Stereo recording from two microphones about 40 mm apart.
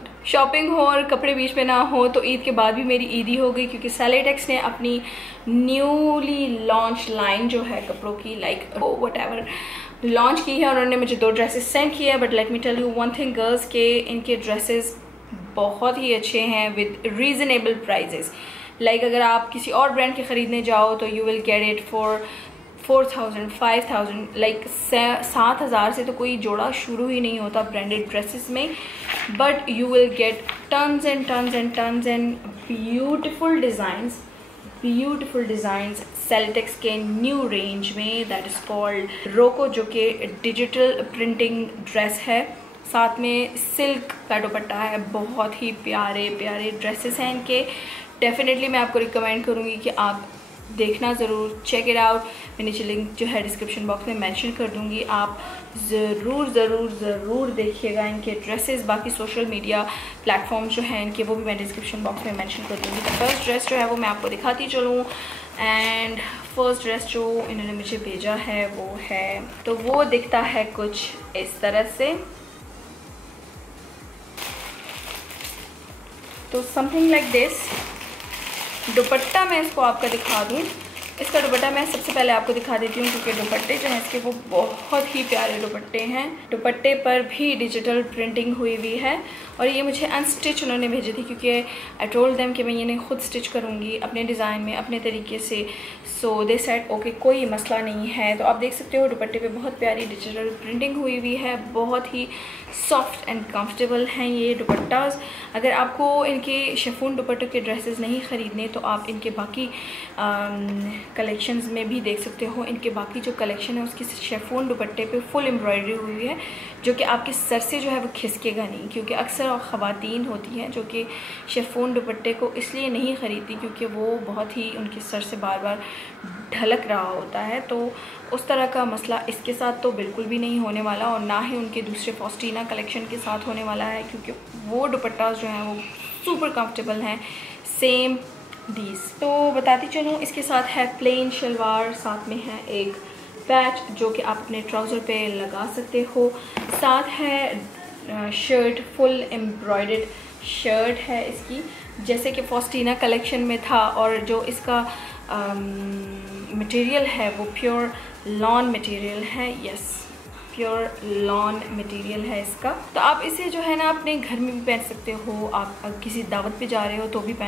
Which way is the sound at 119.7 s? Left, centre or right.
Centre.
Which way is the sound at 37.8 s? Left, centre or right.
Left.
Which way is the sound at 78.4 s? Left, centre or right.
Centre.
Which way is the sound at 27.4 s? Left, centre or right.
Centre.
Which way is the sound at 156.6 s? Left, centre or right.
Centre.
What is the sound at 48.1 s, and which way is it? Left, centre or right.
Speech, centre.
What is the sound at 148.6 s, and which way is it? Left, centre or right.
A woman's voice, centre.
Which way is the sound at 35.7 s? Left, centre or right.
Centre.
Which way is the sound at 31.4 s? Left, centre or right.
Left.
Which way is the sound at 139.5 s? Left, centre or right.
Centre.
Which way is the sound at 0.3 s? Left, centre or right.
Centre.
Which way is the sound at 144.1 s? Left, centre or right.
Centre.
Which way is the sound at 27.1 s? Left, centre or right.
Centre.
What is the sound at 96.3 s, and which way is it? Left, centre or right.
A woman's voice, centre.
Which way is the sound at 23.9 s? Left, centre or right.
Centre.